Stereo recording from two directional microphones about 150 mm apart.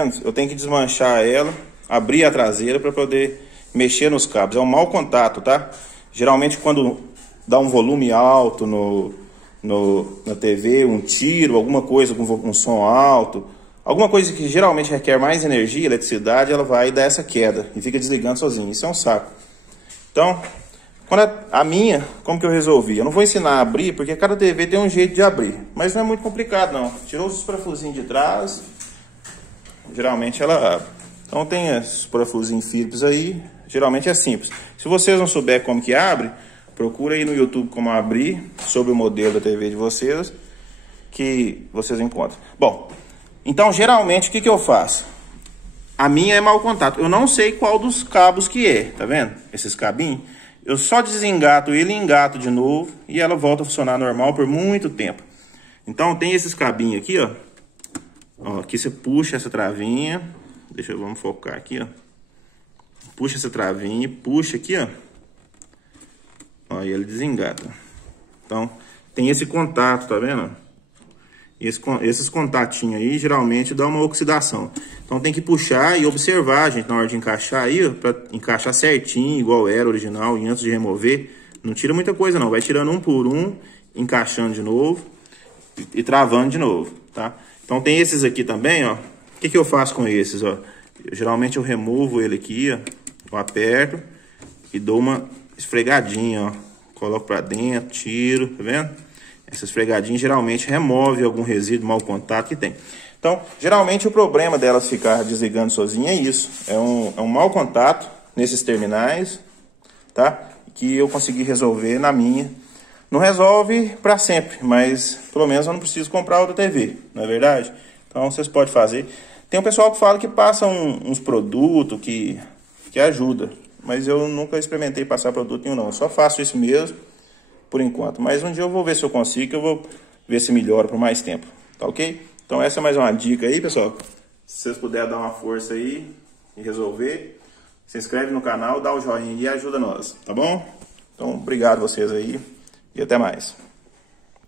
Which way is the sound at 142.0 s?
10° left (ahead or behind).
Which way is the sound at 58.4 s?
10° left (ahead or behind).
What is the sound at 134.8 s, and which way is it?
A man's voice, 20° left (ahead or behind).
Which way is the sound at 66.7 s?
15° left (ahead or behind).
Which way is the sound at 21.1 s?
Centre (ahead or behind).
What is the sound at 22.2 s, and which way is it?
A man's voice, 15° left (ahead or behind).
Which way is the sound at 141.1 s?
25° left (ahead or behind).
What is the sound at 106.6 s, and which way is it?
Speech, 5° left (ahead or behind).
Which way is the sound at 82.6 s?
15° left (ahead or behind).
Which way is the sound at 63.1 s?
15° left (ahead or behind).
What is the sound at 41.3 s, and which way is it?
Speech, 10° left (ahead or behind).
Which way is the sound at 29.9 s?
15° left (ahead or behind).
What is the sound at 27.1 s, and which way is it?
Speech, 20° left (ahead or behind).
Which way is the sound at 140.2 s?
75° left (ahead or behind).